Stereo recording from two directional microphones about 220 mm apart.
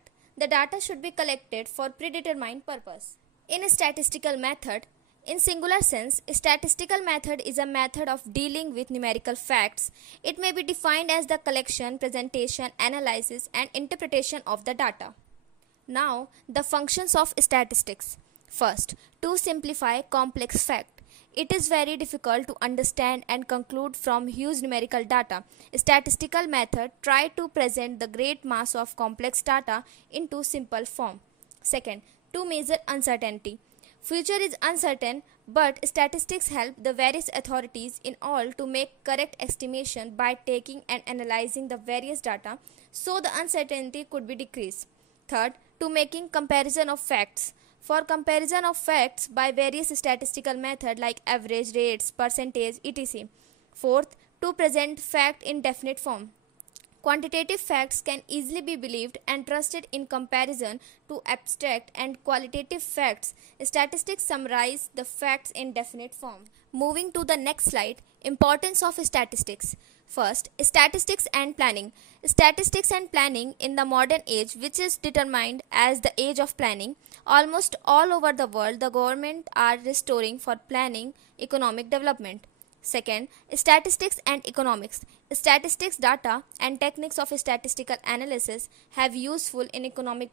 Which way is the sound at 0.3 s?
35° right (ahead or behind).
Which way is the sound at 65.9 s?
20° right (ahead or behind).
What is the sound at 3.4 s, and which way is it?
A woman's voice, 40° right (ahead or behind).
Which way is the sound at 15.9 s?
40° right (ahead or behind).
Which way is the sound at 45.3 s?
40° right (ahead or behind).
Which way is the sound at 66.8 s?
50° right (ahead or behind).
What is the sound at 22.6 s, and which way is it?
A woman's voice, 40° right (ahead or behind).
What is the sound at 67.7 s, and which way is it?
A woman's voice, 45° right (ahead or behind).